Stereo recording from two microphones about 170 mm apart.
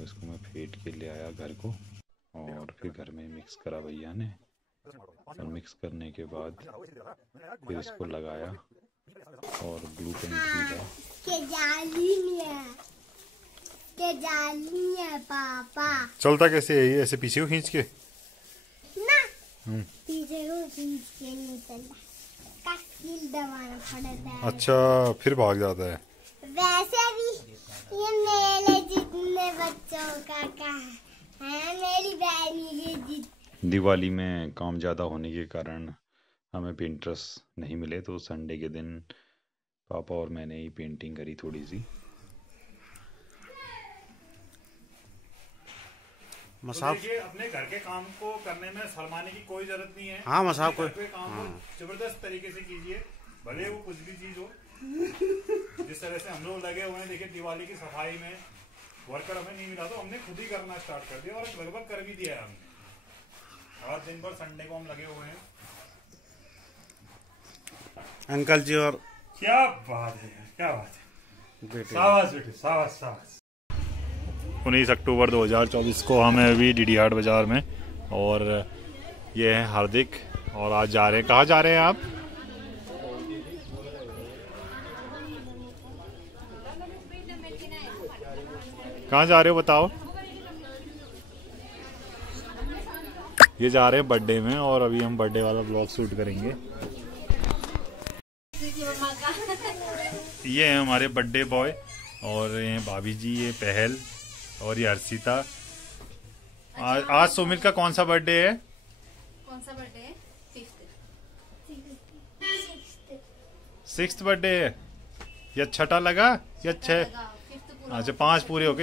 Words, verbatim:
इसको मैं फेंट के ले आया घर को और फिर घर में मिक्स करा भैया ने, और मिक्स करने के बाद फिर इसको लगाया और ग्लू पेन किया। पापा चलता कैसे है ये, ऐसे पीछे को खींच के ना, पीछे को खींच के नहीं चलता, कील दबाना पड़ता है। अच्छा फिर भाग जाता है। वैसे भी ये मेरे जितने बच्चों का का है, मेरी बहनी के जित। दिवाली में काम ज़्यादा होने के कारण हमें पेंटर्स नहीं मिले, तो संडे के दिन पापा और मैंने ही पेंटिंग करी थोड़ी सी। मसाब अपने घर के काम को करने में शर्माने की कोई जरूरत नहीं है। हाँ मसाब कोई काम हाँ। को जबरदस्त तरीके से कीजिए, भले वो कुछ भी चीज हो। जिस तरह से हम लोग लगे हुए हैं, देखिए दिवाली की सफाई में वर्कर हमें नहीं मिला तो हमने खुद ही करना स्टार्ट कर दिया और लगभग कर भी दिया है हमने। और दिन भर संडे को हम लगे हुए हैं। अंकल जी और क्या बात है, क्या बात है, शाबाश बेटे शाबाश शाबाश। उन्नीस अक्टूबर दो हज़ार चौबीस को हमें अभी डीडीहाट बाज़ार में, और ये है हार्दिक, और आज जा रहे हैं, कहाँ जा रहे हैं आप? कहाँ जा रहे हो बताओ? ये जा रहे हैं बर्थडे में, और अभी हम बर्थडे वाला ब्लॉग शूट करेंगे। ये है हमारे बर्थडे बॉय, और ये भाभी जी, ये पहल, और ये हर्षिता। आज आज सुमित का कौन सा बर्थडे है? कौन सा बर्थडे है? सिक्स्थ बर्थडे है। या छठा लगा या छह? अच्छा पांच पूरे हो गए।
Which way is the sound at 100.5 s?
10° left (ahead or behind).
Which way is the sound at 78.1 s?
30° right (ahead or behind).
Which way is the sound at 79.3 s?
15° right (ahead or behind).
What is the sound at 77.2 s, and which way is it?
Speech, 15° right (ahead or behind).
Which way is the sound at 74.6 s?
15° right (ahead or behind).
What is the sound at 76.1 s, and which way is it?
Speech, centre (ahead or behind).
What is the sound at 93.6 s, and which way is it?
Speech, 25° right (ahead or behind).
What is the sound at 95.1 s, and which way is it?
Speech, 30° right (ahead or behind).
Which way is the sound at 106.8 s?
5° left (ahead or behind).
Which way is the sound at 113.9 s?
Centre (ahead or behind).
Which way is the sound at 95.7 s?
80° right.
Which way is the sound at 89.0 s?
25° right (ahead or behind).